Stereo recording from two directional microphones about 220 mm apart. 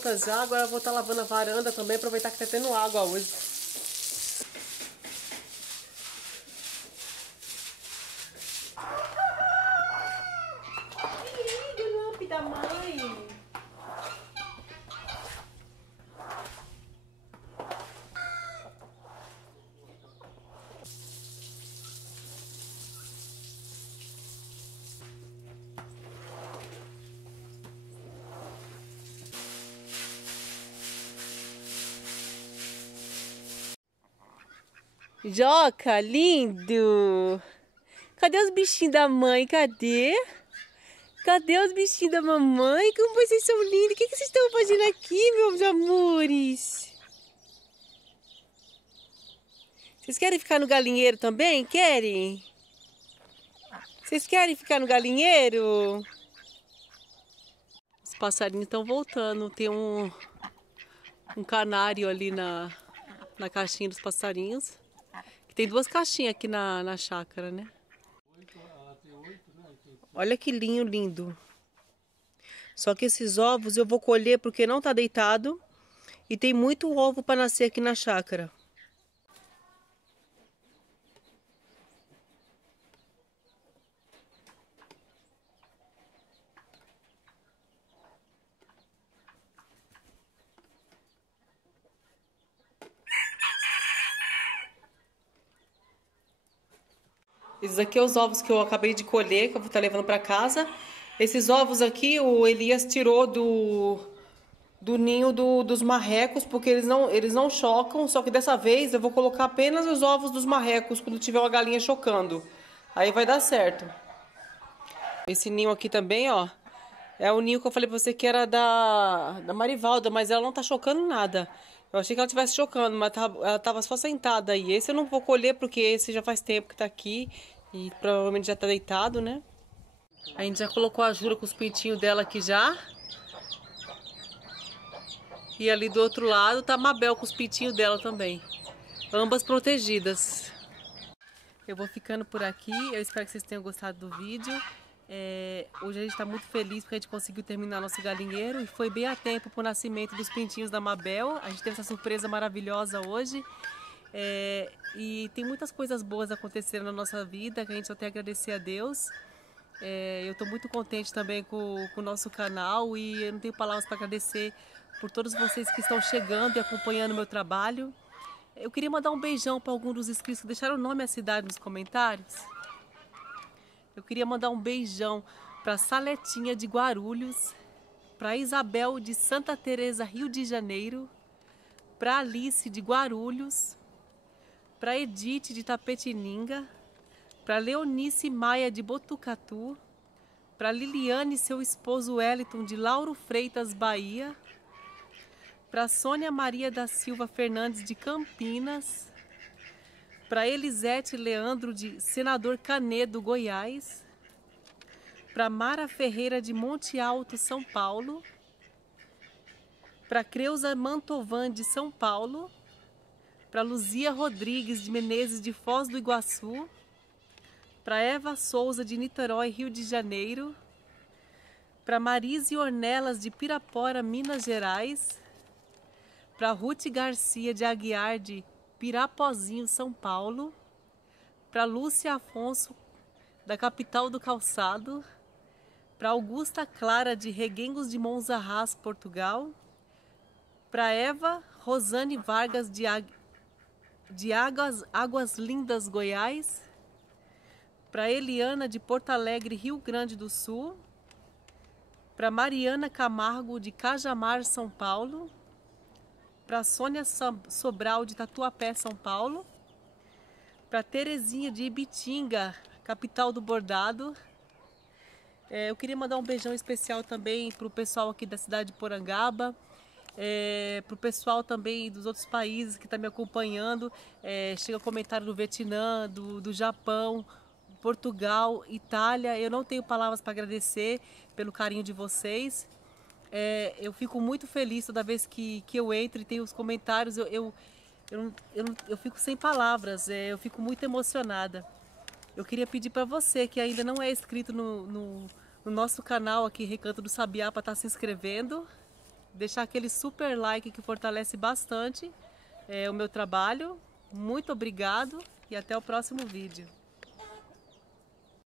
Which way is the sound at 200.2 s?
Centre (ahead or behind).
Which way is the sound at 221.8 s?
Centre (ahead or behind).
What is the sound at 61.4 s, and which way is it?
Speech, centre (ahead or behind).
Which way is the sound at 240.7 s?
Centre (ahead or behind).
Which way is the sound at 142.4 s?
Centre (ahead or behind).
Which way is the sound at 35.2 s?
5° right (ahead or behind).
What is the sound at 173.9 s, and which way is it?
Speech, centre (ahead or behind).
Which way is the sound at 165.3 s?
30° left (ahead or behind).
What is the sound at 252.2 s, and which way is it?
A woman's voice, centre (ahead or behind).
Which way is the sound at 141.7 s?
Centre (ahead or behind).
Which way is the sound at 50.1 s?
Centre (ahead or behind).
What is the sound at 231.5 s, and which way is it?
Speech, centre (ahead or behind).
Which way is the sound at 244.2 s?
Centre (ahead or behind).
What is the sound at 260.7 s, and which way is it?
A woman's voice, 5° right (ahead or behind).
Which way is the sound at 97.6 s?
5° right (ahead or behind).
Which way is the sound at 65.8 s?
Centre (ahead or behind).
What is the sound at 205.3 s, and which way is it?
Speech, centre (ahead or behind).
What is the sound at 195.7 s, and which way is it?
Speech, centre (ahead or behind).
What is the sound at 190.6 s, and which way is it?
Speech, centre (ahead or behind).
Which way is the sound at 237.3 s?
Centre (ahead or behind).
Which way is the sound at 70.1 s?
5° left (ahead or behind).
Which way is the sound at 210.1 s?
Centre (ahead or behind).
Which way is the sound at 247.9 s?
Centre (ahead or behind).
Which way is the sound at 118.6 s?
5° left (ahead or behind).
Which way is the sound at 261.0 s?
Centre (ahead or behind).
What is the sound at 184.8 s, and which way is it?
Speech, centre (ahead or behind).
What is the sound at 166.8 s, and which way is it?
Speech, centre (ahead or behind).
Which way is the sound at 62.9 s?
5° right (ahead or behind).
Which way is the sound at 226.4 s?
Centre (ahead or behind).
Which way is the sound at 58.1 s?
Centre (ahead or behind).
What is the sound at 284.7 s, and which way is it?
Speech, centre (ahead or behind).